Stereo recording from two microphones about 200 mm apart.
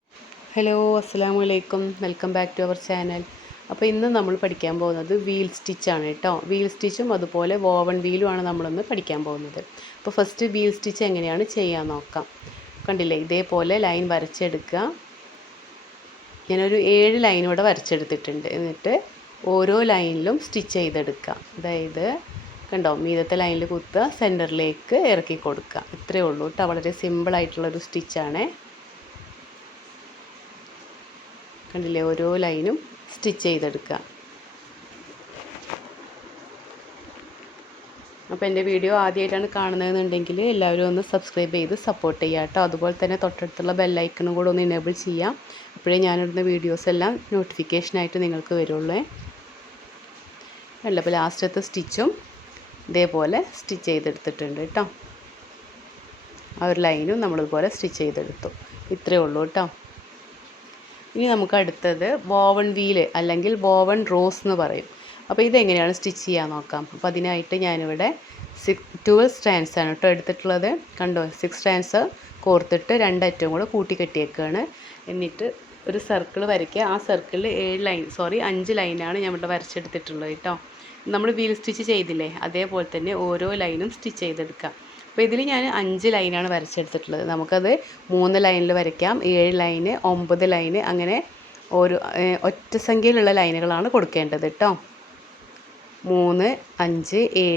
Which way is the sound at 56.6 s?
15° left (ahead or behind).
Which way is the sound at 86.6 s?
30° left (ahead or behind).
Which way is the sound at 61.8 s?
5° right (ahead or behind).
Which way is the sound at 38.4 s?
5° left (ahead or behind).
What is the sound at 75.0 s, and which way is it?
Speech, 5° left (ahead or behind).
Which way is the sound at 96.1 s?
10° left (ahead or behind).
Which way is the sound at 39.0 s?
5° left (ahead or behind).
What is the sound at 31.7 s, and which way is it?
A woman's voice, 20° left (ahead or behind).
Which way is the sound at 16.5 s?
20° left (ahead or behind).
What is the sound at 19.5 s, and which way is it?
A woman's voice, 20° left (ahead or behind).